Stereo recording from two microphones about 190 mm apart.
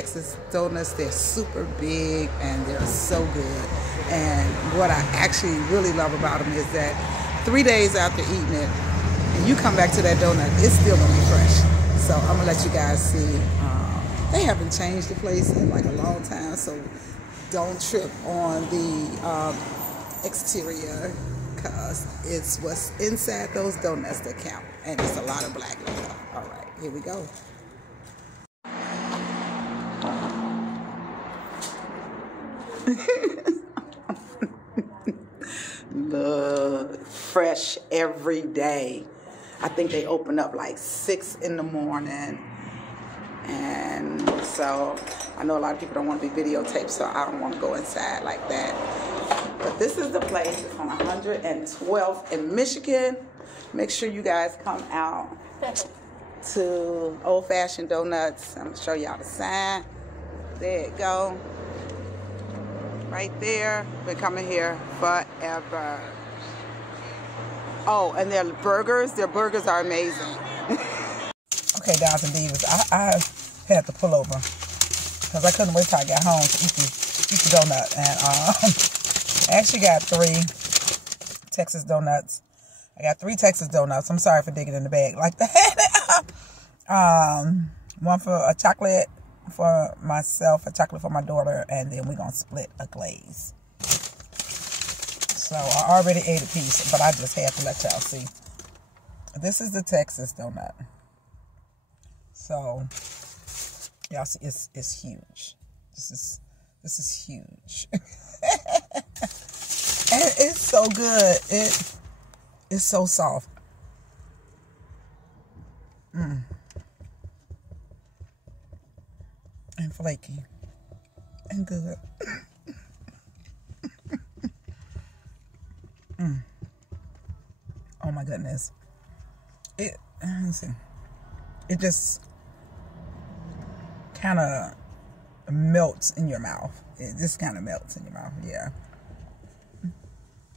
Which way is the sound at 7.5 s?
Centre (ahead or behind).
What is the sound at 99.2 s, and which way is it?
Speech, 5° right (ahead or behind).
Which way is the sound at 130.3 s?
10° right (ahead or behind).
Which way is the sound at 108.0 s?
Centre (ahead or behind).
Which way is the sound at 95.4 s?
5° right (ahead or behind).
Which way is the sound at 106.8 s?
Centre (ahead or behind).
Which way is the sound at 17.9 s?
5° left (ahead or behind).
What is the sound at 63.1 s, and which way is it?
Speech, 5° left (ahead or behind).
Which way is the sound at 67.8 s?
5° left (ahead or behind).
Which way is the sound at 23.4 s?
5° right (ahead or behind).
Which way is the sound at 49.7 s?
5° right (ahead or behind).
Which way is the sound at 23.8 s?
Centre (ahead or behind).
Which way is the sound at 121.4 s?
Centre (ahead or behind).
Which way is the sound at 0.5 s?
5° right (ahead or behind).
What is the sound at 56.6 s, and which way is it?
Speech, 15° right (ahead or behind).